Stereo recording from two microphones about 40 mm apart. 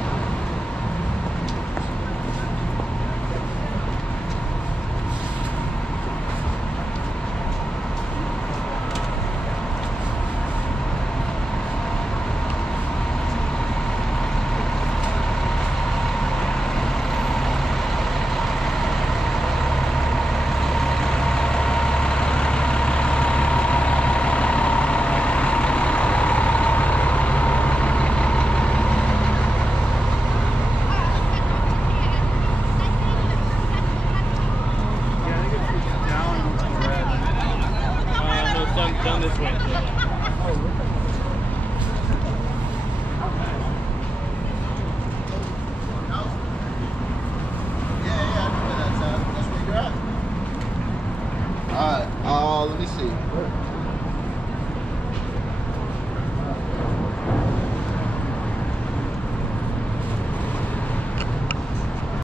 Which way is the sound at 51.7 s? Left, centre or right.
Centre.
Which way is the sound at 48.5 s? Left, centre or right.
Left.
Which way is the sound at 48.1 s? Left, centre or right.
Centre.